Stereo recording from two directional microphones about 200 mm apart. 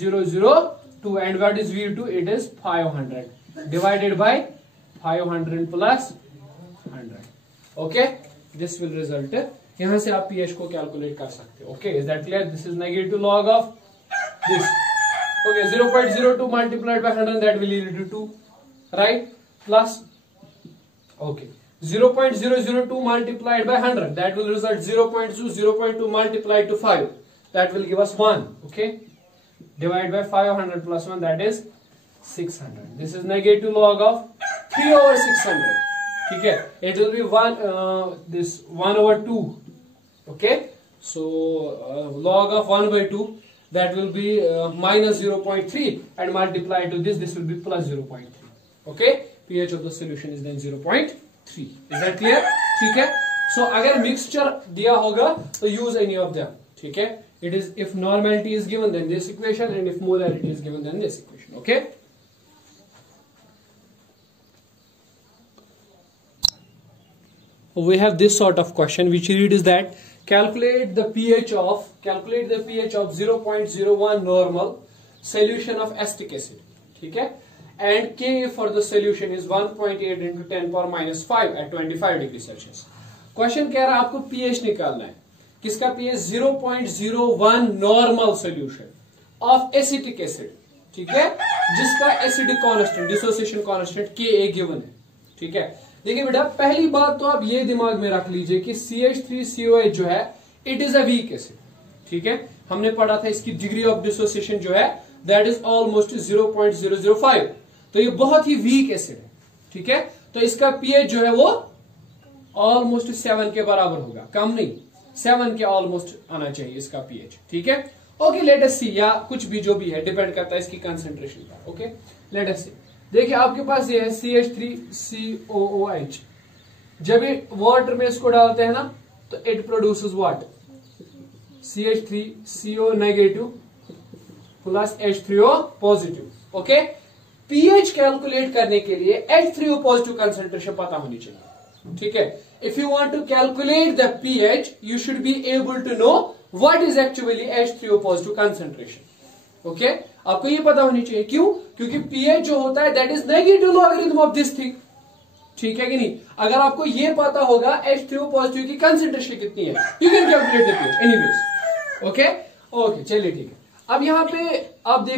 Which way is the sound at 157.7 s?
15° left (ahead or behind).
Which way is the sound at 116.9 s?
40° left (ahead or behind).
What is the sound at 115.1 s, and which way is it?
Speech, 40° left (ahead or behind).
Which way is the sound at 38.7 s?
10° left (ahead or behind).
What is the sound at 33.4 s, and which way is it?
A man's voice, 5° left (ahead or behind).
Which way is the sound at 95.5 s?
25° left (ahead or behind).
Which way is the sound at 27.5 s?
15° left (ahead or behind).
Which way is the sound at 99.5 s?
20° left (ahead or behind).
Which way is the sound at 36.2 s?
35° left (ahead or behind).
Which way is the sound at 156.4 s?
35° left (ahead or behind).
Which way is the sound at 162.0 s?
40° left (ahead or behind).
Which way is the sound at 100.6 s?
35° left (ahead or behind).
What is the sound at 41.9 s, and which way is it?
A man's voice, 25° left (ahead or behind).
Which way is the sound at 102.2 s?
40° left (ahead or behind).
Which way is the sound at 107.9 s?
35° left (ahead or behind).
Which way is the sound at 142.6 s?
25° left (ahead or behind).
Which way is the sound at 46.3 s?
10° left (ahead or behind).